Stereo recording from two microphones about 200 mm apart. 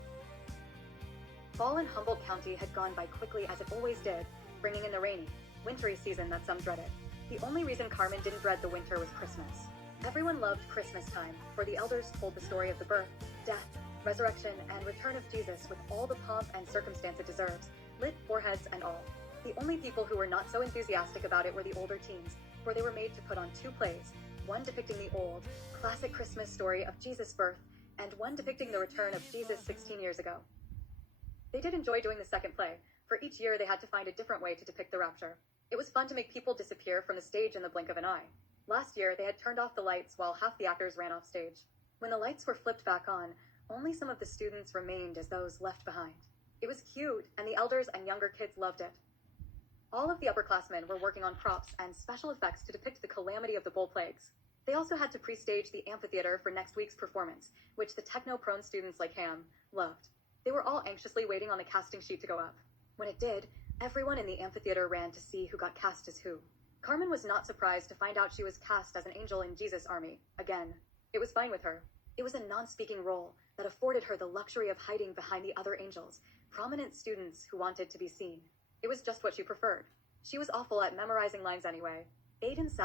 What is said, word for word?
Fall in Humboldt County had gone by quickly as it always did, bringing in the rainy, wintry season that some dreaded. The only reason Carmen didn't dread the winter was Christmas. Everyone loved Christmas time, for the elders told the story of the birth, death, resurrection, and return of Jesus with all the pomp and circumstance it deserves, lit foreheads and all. The only people who were not so enthusiastic about it were the older teens, for they were made to put on two plays, one depicting the old, classic Christmas story of Jesus' birth, and one depicting the return of Jesus sixteen years ago. They did enjoy doing the second play, for each year they had to find a different way to depict the rapture. It was fun to make people disappear from the stage in the blink of an eye. Last year, they had turned off the lights while half the actors ran off stage. When the lights were flipped back on, only some of the students remained as those left behind. It was cute, and the elders and younger kids loved it. All of the upperclassmen were working on props and special effects to depict the calamity of the bull plagues. They also had to pre-stage the amphitheater for next week's performance, which the techno-prone students like Ham loved. They were all anxiously waiting on the casting sheet to go up. When it did, everyone in the amphitheater ran to see who got cast as who. Carmen was not surprised to find out she was cast as an angel in Jesus' army, again. It was fine with her. It was a non-speaking role that afforded her the luxury of hiding behind the other angels, prominent students who wanted to be seen. It was just what she preferred. She was awful at memorizing lines anyway. Aiden sat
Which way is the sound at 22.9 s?
15° right (ahead or behind).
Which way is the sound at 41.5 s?
15° right (ahead or behind).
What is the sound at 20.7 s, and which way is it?
A woman's voice, 15° right (ahead or behind).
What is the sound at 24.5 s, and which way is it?
A woman's voice, 15° right (ahead or behind).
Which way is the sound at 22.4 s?
Centre (ahead or behind).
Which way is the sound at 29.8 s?
15° right (ahead or behind).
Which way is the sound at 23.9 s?
Centre (ahead or behind).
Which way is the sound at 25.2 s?
Centre (ahead or behind).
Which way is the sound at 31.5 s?
15° right (ahead or behind).